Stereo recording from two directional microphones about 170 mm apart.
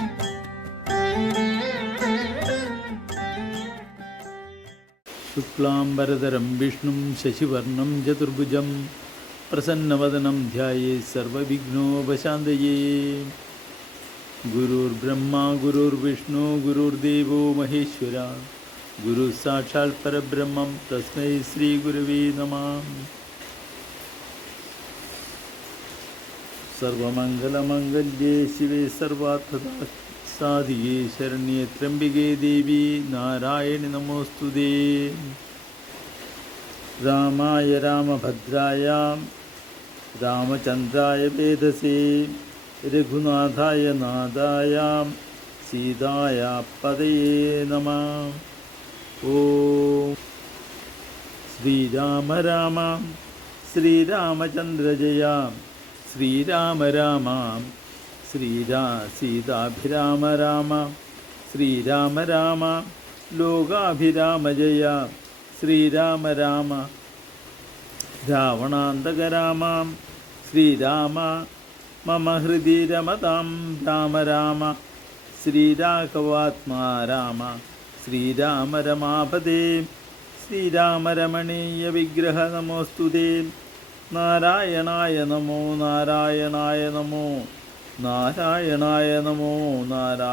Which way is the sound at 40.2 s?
15° right (ahead or behind).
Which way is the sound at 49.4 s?
10° right (ahead or behind).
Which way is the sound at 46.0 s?
15° right (ahead or behind).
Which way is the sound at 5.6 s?
5° right (ahead or behind).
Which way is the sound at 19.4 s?
10° right (ahead or behind).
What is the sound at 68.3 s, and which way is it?
Speech, 15° right (ahead or behind).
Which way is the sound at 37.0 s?
15° right (ahead or behind).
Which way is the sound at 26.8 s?
15° right (ahead or behind).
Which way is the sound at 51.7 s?
15° right (ahead or behind).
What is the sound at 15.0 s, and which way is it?
Mantra, 10° right (ahead or behind).